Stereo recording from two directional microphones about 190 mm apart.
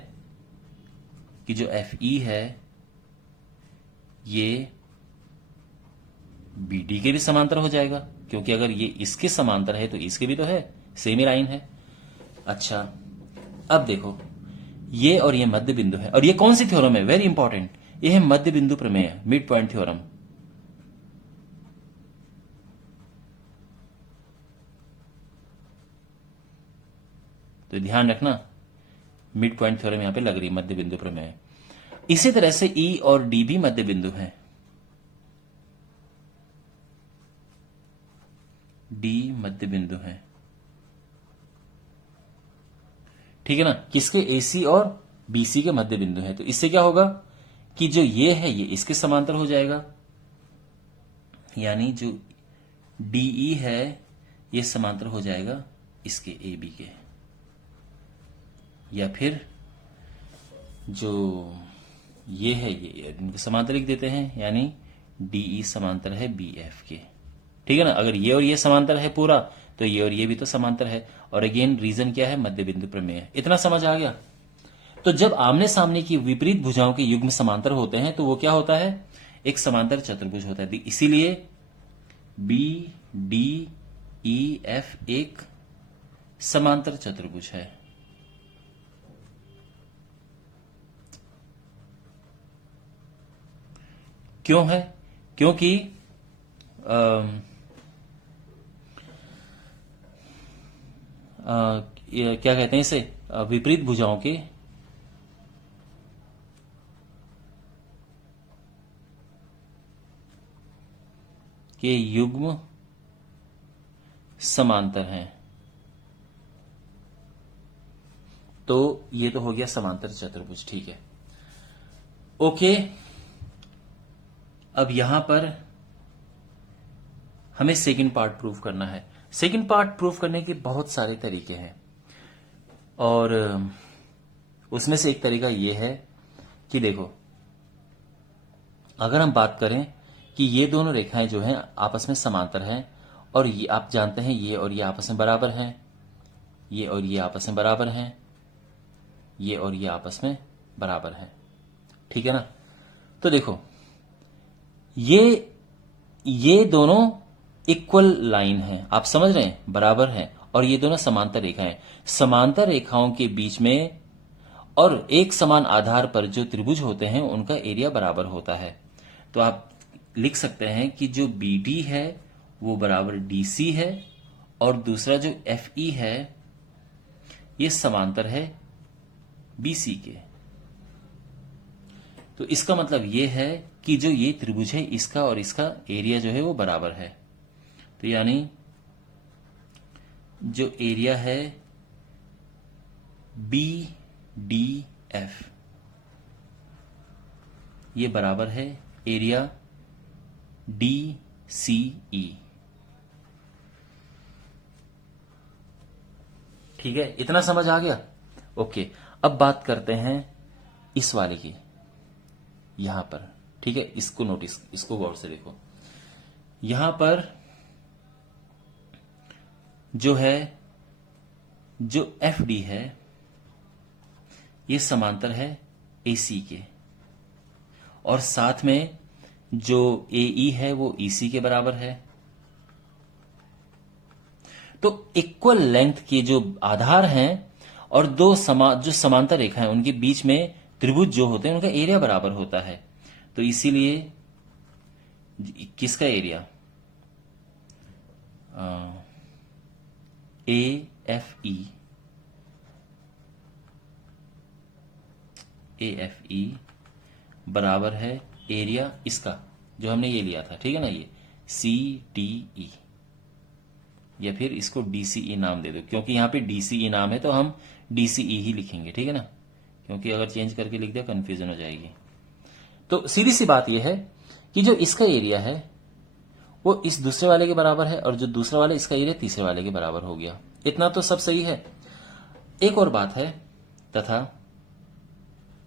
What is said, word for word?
कि जो F E है ये बी डी के भी समांतर हो जाएगा, क्योंकि अगर ये इसके समांतर है तो इसके भी तो है, सेम ही लाइन है। अच्छा, अब देखो ये और ये मध्य बिंदु है, और ये कौन सी थ्योरम है, वेरी इंपॉर्टेंट, ये है मध्य बिंदु प्रमेय, मिड पॉइंट थ्योरम। तो ध्यान रखना, मिड पॉइंट थ्योरम यहां पे लग रही, मध्य बिंदु प्रमेय। इसी तरह से ई और डी भी मध्य बिंदु है, डी मध्य बिंदु है, ठीक है ना, किसके, एसी और बीसी के मध्य बिंदु है। तो इससे क्या होगा कि जो ये है ये इसके समांतर हो जाएगा, यानी जो डीई है ये समांतर हो जाएगा इसके, ए बी के, या फिर जो ये है ये इनके समांतर लिख देते हैं, यानी डीई समांतर है बी एफ के, ठीक है ना। अगर ये और ये समांतर है पूरा तो ये और ये भी तो समांतर है, और अगेन रीजन क्या है, मध्य बिंदु प्रमेय। इतना समझ आ गया। तो जब आमने सामने की विपरीत भुजाओं के युग्म समांतर होते हैं तो वो क्या होता है, एक समांतर चतुर्भुज होता है। इसीलिए बी डी ई एफ एक समांतर चतुर्भुज है। क्यों है, क्योंकि आ, आ, क्या कहते हैं इसे, विपरीत भुजाओं के के युग्म समांतर हैं। तो ये तो हो गया समांतर चतुर्भुज, ठीक है, ओके। अब यहां पर हमें सेकंड पार्ट प्रूव करना है। सेकंड पार्ट प्रूव करने के बहुत सारे तरीके हैं, और उसमें से एक तरीका यह है कि देखो, अगर हम बात करें कि ये दोनों रेखाएं जो हैं आपस में समांतर हैं, और ये आप जानते हैं ये और ये आपस में बराबर हैं, ये और ये आपस में बराबर हैं, ये और ये आपस में बराबर हैं, ठीक है ना। तो देखो ये ये दोनों इक्वल लाइन है, आप समझ रहे हैं, बराबर है, और ये दोनों समांतर रेखाएं। समांतर रेखाओं के बीच में और एक समान आधार पर जो त्रिभुज होते हैं उनका एरिया बराबर होता है। तो आप लिख सकते हैं कि जो बी डी है वो बराबर डी सी है, और दूसरा जो एफ ई है ये समांतर है बी सी के। तो इसका मतलब ये है कि जो ये त्रिभुज है इसका और इसका एरिया जो है वो बराबर है। तो यानी जो एरिया है बी डी एफ ये बराबर है एरिया डी सी ई, ठीक है, इतना समझ आ गया, ओके। अब बात करते हैं इस वाले की, यहां पर, ठीक है, इसको नोटिस, इसको गौर से देखो। यहां पर जो है जो एफ डी है ये समांतर है ए सी के, और साथ में जो ए ई है वो ई सी के बराबर है। तो इक्वल लेंथ के जो आधार हैं और दो समा जो समांतर रेखा है उनके बीच में त्रिभुज जो होते हैं उनका एरिया बराबर होता है। तो इसीलिए किसका area, A F E A F E बराबर है एरिया इसका जो हमने ये लिया था, ठीक है ना, ये सी डी ई, या फिर इसको डी सी ई नाम दे दो, क्योंकि यहां पे डी सी ई नाम है तो हम डी सी ई ही लिखेंगे, ठीक है ना, क्योंकि अगर चेंज करके लिख दिया कंफ्यूजन हो जाएगी। तो सीधी सी बात यह है कि जो इसका एरिया है वो इस दूसरे वाले के बराबर है, और जो दूसरा वाला इसका एरिया तीसरे वाले के बराबर हो गया। इतना तो सब सही है। एक और बात है, तथा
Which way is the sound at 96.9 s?
45° right (ahead or behind).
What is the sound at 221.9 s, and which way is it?
A man's voice, 40° right (ahead or behind).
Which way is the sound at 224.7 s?
45° right (ahead or behind).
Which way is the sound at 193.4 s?
50° right (ahead or behind).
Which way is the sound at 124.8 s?
40° right (ahead or behind).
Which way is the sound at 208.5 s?
5° right (ahead or behind).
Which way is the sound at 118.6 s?
20° right (ahead or behind).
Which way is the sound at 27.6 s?
40° right (ahead or behind).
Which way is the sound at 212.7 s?
20° right (ahead or behind).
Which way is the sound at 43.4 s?
35° right (ahead or behind).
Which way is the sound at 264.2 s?
40° right (ahead or behind).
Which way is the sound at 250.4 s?
40° right (ahead or behind).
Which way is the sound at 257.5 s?
45° right (ahead or behind).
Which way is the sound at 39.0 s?
50° right (ahead or behind).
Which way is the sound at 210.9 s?
25° right (ahead or behind).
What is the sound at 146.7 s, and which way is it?
A man's voice, 30° right (ahead or behind).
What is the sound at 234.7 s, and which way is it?
Speech, 40° right (ahead or behind).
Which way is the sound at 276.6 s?
25° right (ahead or behind).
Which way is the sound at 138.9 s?
25° right (ahead or behind).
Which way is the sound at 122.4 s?
25° right (ahead or behind).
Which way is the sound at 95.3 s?
40° right (ahead or behind).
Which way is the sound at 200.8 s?
45° right (ahead or behind).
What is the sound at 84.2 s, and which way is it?
Speech, 45° right (ahead or behind).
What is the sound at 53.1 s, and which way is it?
Speech, 50° right (ahead or behind).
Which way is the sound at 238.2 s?
40° right (ahead or behind).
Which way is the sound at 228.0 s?
45° right (ahead or behind).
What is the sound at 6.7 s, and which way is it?
A man's voice, 45° right (ahead or behind).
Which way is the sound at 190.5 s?
50° right (ahead or behind).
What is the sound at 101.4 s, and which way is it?
Speech, 30° right (ahead or behind).